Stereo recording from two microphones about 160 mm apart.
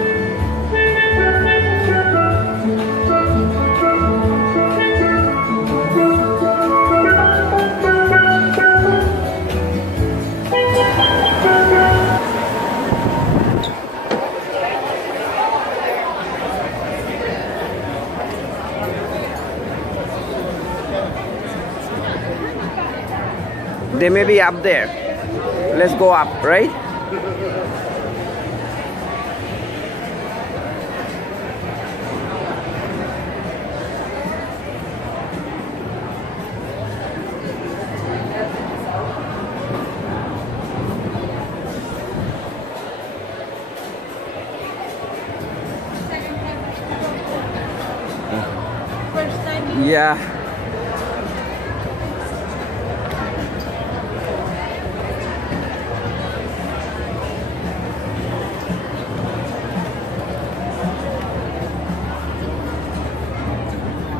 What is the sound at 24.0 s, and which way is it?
Speech, 10° left (ahead or behind).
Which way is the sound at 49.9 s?
15° right (ahead or behind).